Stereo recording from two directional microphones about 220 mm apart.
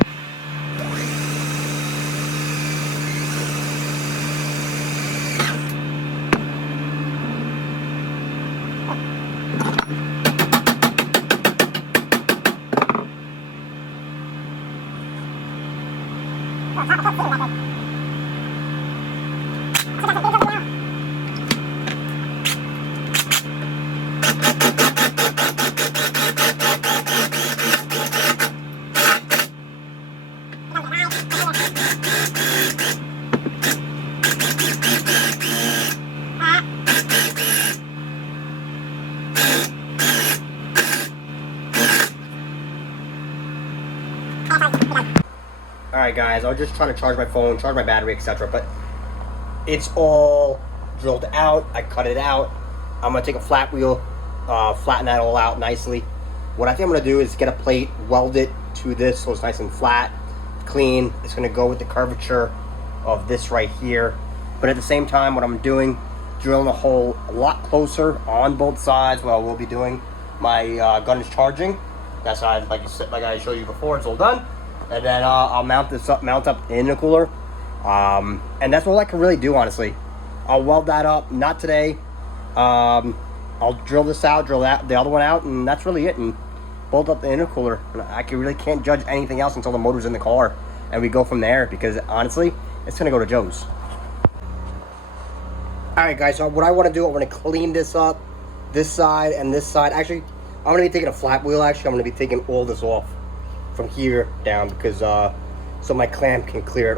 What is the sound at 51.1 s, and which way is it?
A man's voice, 25° right (ahead or behind).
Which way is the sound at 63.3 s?
45° right (ahead or behind).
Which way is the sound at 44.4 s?
10° right (ahead or behind).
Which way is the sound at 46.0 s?
5° left (ahead or behind).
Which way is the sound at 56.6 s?
45° right (ahead or behind).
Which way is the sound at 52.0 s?
Centre (ahead or behind).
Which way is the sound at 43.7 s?
25° right (ahead or behind).